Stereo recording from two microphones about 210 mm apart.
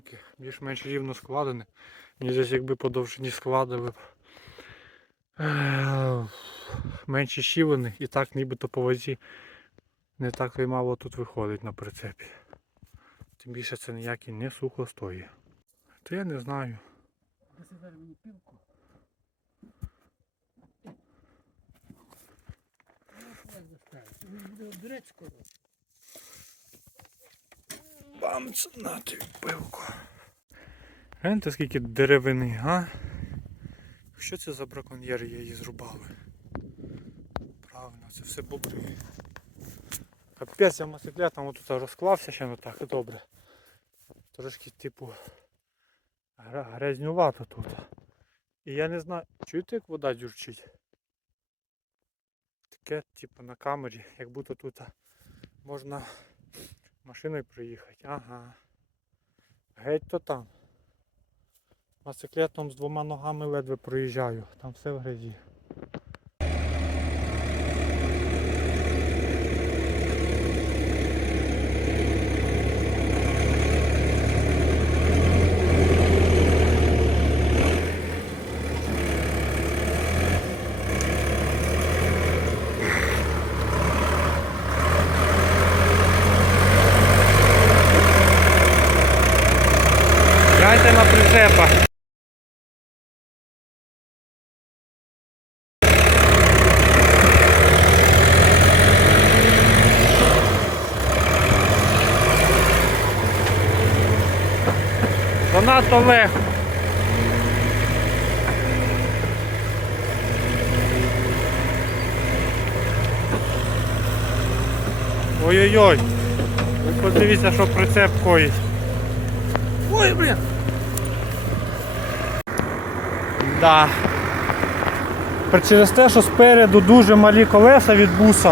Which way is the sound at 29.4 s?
10° right (ahead or behind).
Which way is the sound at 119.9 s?
10° right (ahead or behind).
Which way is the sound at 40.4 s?
15° right (ahead or behind).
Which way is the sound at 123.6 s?
5° right (ahead or behind).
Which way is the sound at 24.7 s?
55° right (ahead or behind).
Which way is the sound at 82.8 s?
5° right (ahead or behind).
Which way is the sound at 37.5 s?
10° right (ahead or behind).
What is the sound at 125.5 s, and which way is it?
Speech, 20° right (ahead or behind).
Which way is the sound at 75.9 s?
25° right (ahead or behind).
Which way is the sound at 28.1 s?
30° right (ahead or behind).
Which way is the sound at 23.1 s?
5° right (ahead or behind).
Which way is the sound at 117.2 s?
10° right (ahead or behind).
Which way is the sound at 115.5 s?
Centre (ahead or behind).